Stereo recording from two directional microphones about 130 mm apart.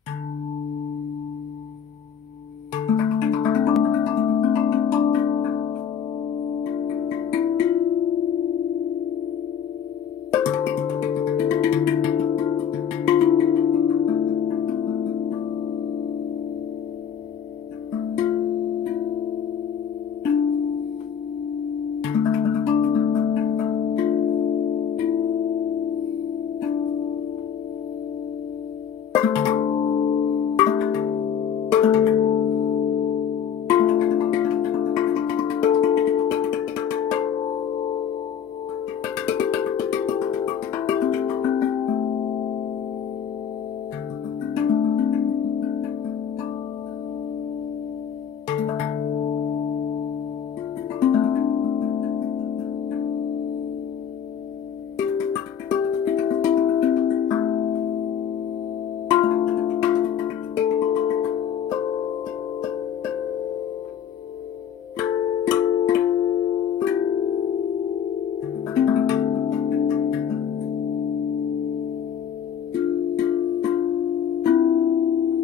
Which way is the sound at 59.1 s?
25° left (ahead or behind).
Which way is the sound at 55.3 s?
25° left (ahead or behind).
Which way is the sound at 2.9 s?
25° left (ahead or behind).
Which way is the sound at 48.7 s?
30° left (ahead or behind).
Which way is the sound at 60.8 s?
35° left (ahead or behind).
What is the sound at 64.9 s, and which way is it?
Music, 25° left (ahead or behind).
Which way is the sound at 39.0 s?
25° left (ahead or behind).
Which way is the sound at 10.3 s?
30° left (ahead or behind).